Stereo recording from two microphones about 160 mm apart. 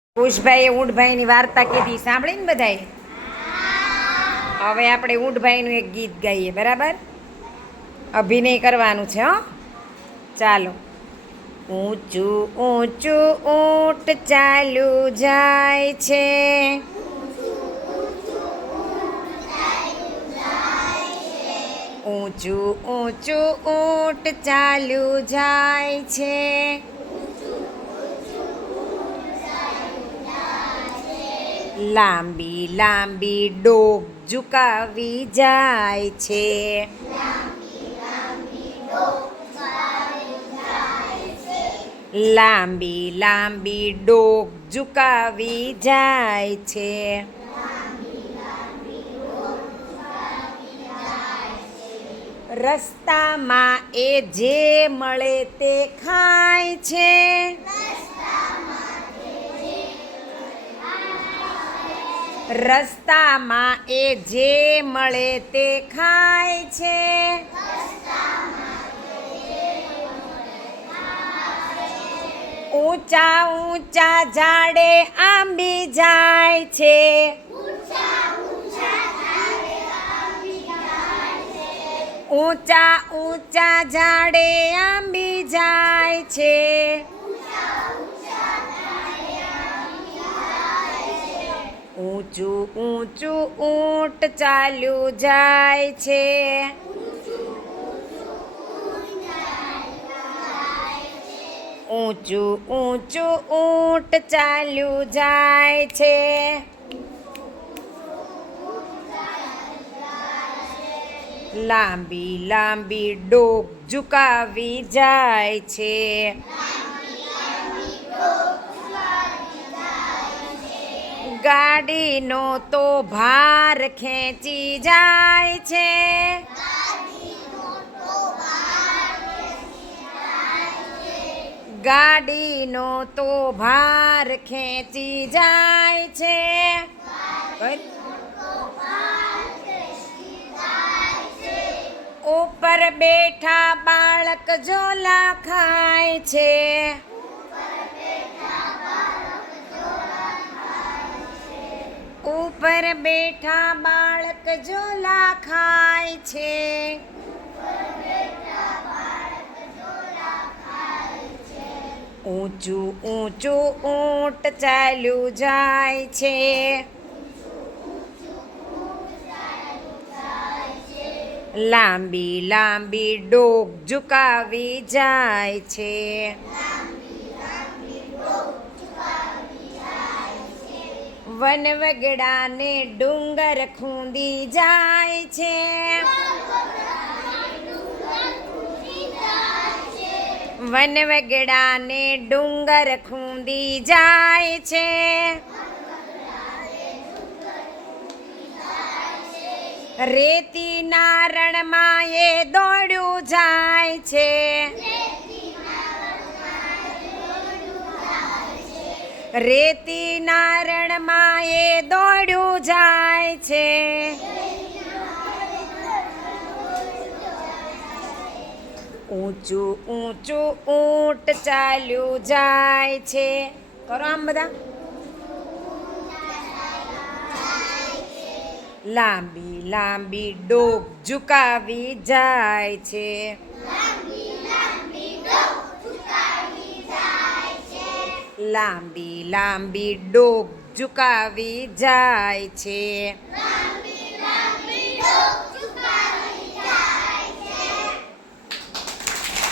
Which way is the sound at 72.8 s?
10° left (ahead or behind).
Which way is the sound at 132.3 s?
20° left (ahead or behind).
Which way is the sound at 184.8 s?
45° left (ahead or behind).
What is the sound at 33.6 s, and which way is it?
Speech, 20° left (ahead or behind).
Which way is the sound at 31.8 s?
10° left (ahead or behind).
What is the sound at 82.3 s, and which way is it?
Female singing, 10° left (ahead or behind).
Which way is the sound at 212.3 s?
5° right (ahead or behind).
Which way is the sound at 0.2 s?
10° right (ahead or behind).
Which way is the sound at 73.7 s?
Centre (ahead or behind).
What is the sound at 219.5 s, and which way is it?
A woman's voice, 15° left (ahead or behind).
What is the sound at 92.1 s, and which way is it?
Male singing, 10° right (ahead or behind).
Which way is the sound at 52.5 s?
15° left (ahead or behind).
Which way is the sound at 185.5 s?
30° left (ahead or behind).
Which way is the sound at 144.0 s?
25° left (ahead or behind).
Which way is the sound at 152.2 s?
Centre (ahead or behind).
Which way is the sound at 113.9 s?
Centre (ahead or behind).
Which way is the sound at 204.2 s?
5° left (ahead or behind).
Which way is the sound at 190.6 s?
5° left (ahead or behind).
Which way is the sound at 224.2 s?
10° left (ahead or behind).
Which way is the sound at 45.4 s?
Centre (ahead or behind).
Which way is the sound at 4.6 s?
5° right (ahead or behind).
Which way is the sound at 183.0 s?
40° left (ahead or behind).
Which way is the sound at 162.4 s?
Centre (ahead or behind).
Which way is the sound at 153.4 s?
15° left (ahead or behind).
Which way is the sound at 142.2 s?
10° right (ahead or behind).